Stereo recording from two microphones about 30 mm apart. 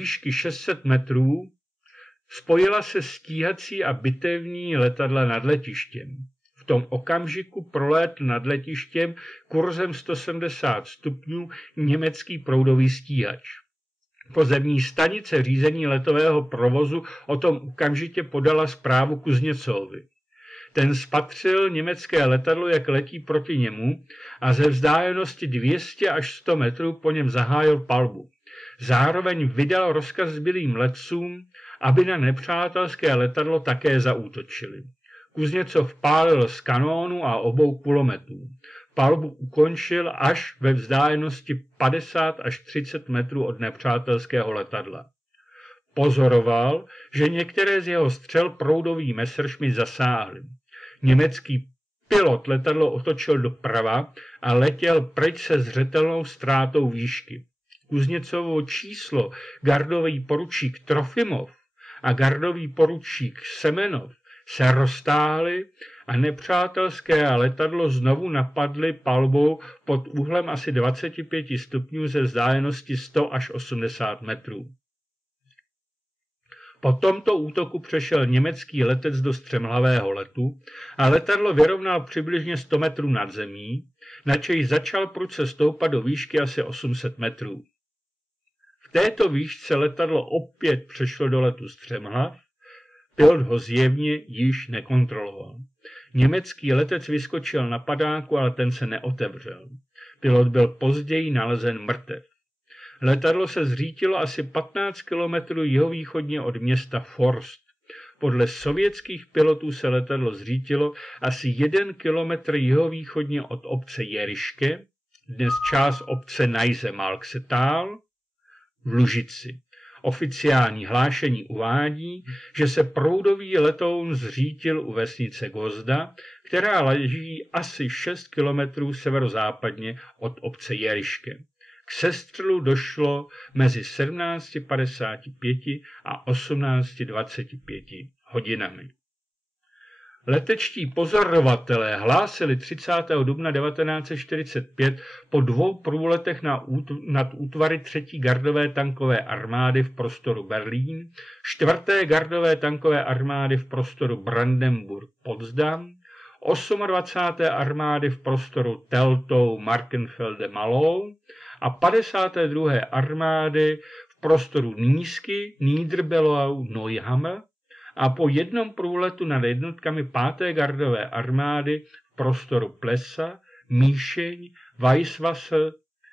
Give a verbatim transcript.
výšky šest set metrů spojila se stíhací a bitevní letadla nad letištěm. V tom okamžiku prolétl nad letištěm kurzem sto sedmdesát stupňů německý proudový stíhač. Pozemní stanice řízení letového provozu o tom okamžitě podala zprávu Kuzněcovi. Ten spatřil německé letadlo, jak letí proti němu, a ze vzdálenosti dvě stě až sto metrů po něm zahájil palbu. Zároveň vydal rozkaz zbylým letcům, aby na nepřátelské letadlo také zaútočili. Kuzněcov pálil z kanónu a obou kulometů. Palbu ukončil až ve vzdálenosti padesát až třicet metrů od nepřátelského letadla. Pozoroval, že některé z jeho střel proudový Messerschmitt zasáhly. Německý pilot letadlo otočil doprava a letěl pryč se zřetelnou ztrátou výšky. Kuzněcovo číslo gardový poručík Trofimov a gardový poručík Semenov se roztáhly a nepřátelské letadlo znovu napadly palbou pod úhlem asi dvacet pět stupňů ze vzdálenosti sto až osmdesát metrů. Po tomto útoku přešel německý letec do střemhlavého letu a letadlo vyrovnal přibližně sto metrů nad zemí, načež začal prudce stoupat do výšky asi osm set metrů. V této výšce letadlo opět přešlo do letu střemhlav, pilot ho zjevně již nekontroloval. Německý letec vyskočil na padáku, ale ten se neotevřel. Pilot byl později nalezen mrtev. Letadlo se zřítilo asi patnáct kilometrů jihovýchodně od města Forst. Podle sovětských pilotů se letadlo zřítilo asi jeden kilometr jihovýchodně od obce Jeriške, dnes část obce Neise-Malksetal, v Lužici. Oficiální hlášení uvádí, že se proudový letoun zřítil u vesnice Gozda, která leží asi šest kilometrů severozápadně od obce Jeriške. K sestřelu došlo mezi sedmnáct padesát pět a osmnáct dvacet pět hodinami. Letečtí pozorovatelé hlásili třicátého dubna devatenáct set čtyřicet pět po dvou průletech na út- nad útvary třetí gardové tankové armády v prostoru Berlín, čtvrté gardové tankové armády v prostoru Brandenburg-Potsdam, dvacáté osmé armády v prostoru Teltow-Markenfelde-Malou a padesáté druhé armády v prostoru Nízky, Niederbelau-Neuhammer a po jednom průletu nad jednotkami páté gardové armády v prostoru Plesa, Míšeň, Weisswasser,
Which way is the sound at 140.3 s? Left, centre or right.
Centre.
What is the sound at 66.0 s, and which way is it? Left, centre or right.
Speech, centre.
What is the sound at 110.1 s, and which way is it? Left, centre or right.
Speech, centre.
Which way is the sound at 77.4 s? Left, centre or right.
Centre.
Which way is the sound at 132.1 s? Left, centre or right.
Centre.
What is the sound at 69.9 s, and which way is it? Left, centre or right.
Speech, centre.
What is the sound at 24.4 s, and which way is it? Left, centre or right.
Speech, centre.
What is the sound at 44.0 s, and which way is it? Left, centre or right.
A man's voice, centre.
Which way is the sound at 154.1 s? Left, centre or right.
Centre.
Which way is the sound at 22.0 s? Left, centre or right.
Centre.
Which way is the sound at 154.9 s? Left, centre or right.
Centre.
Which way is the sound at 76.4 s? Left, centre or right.
Centre.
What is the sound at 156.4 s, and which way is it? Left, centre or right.
Speech, centre.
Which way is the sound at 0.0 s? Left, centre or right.
Centre.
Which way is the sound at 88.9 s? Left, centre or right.
Centre.